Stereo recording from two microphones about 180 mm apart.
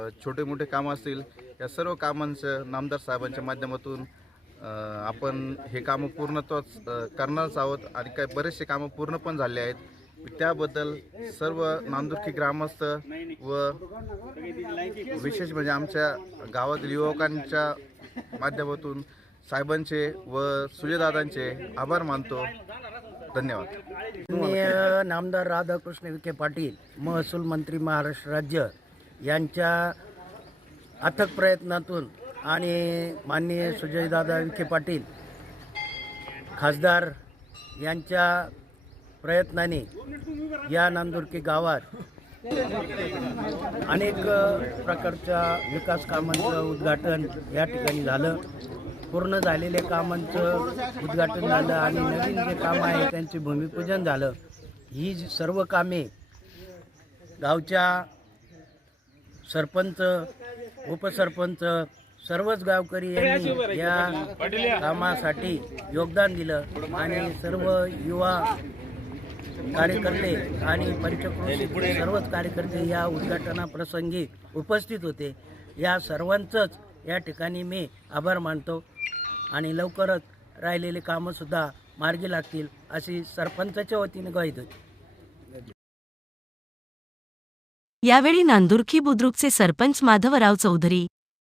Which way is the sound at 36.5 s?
10° right (ahead or behind).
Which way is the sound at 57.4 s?
Centre (ahead or behind).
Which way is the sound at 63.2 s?
40° left (ahead or behind).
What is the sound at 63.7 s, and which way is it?
Speech, 5° right (ahead or behind).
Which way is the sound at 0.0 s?
Centre (ahead or behind).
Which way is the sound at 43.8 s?
10° right (ahead or behind).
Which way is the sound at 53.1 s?
10° right (ahead or behind).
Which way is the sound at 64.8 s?
5° right (ahead or behind).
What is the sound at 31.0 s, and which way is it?
Speech, 10° right (ahead or behind).